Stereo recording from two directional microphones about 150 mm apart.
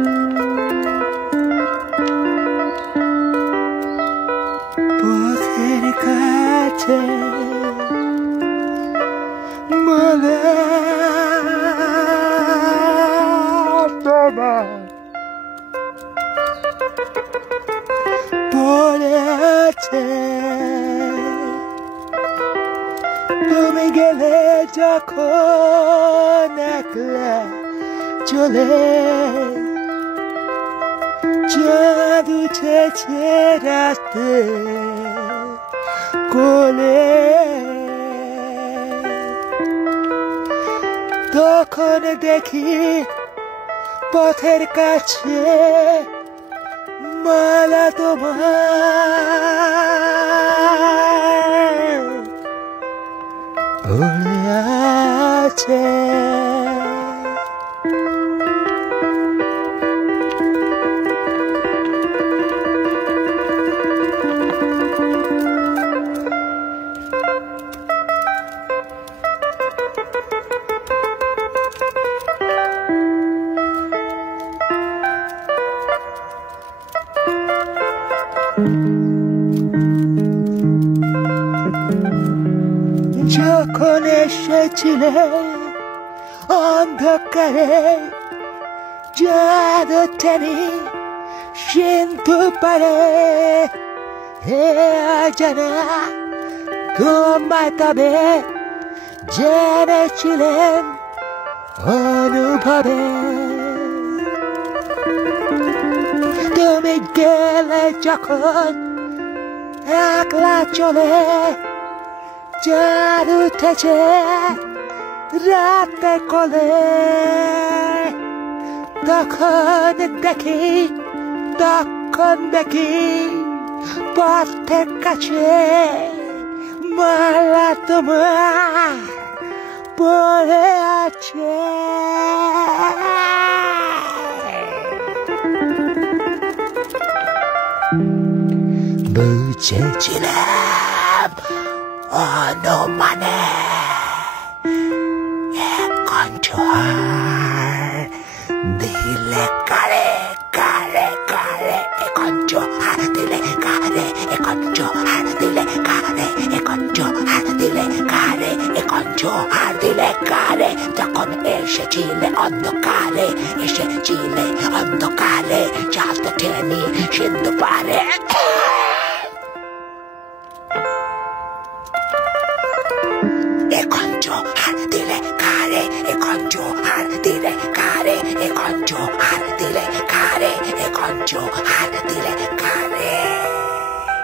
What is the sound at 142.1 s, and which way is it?
Music, 20° left (ahead or behind).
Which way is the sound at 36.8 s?
10° left (ahead or behind).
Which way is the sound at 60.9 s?
35° right (ahead or behind).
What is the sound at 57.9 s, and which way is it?
Music, 40° right (ahead or behind).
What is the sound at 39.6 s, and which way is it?
Music, 35° right (ahead or behind).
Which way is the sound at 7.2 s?
30° right (ahead or behind).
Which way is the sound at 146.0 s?
15° left (ahead or behind).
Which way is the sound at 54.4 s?
15° left (ahead or behind).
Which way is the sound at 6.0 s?
15° left (ahead or behind).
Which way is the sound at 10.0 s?
10° left (ahead or behind).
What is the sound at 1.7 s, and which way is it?
Music, 40° right (ahead or behind).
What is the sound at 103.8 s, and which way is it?
Music, 40° right (ahead or behind).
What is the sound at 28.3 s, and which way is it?
Music, 15° left (ahead or behind).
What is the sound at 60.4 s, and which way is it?
Music, 20° right (ahead or behind).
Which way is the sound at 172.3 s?
40° right (ahead or behind).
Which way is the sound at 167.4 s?
15° left (ahead or behind).